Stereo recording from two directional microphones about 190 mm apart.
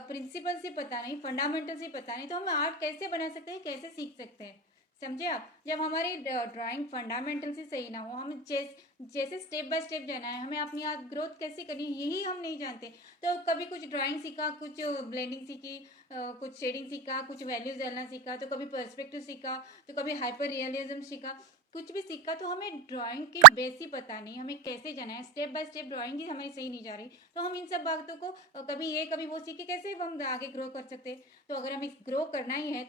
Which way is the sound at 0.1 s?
15° left (ahead or behind).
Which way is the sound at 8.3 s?
20° left (ahead or behind).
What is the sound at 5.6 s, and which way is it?
A woman's voice, 20° left (ahead or behind).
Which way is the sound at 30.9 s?
15° left (ahead or behind).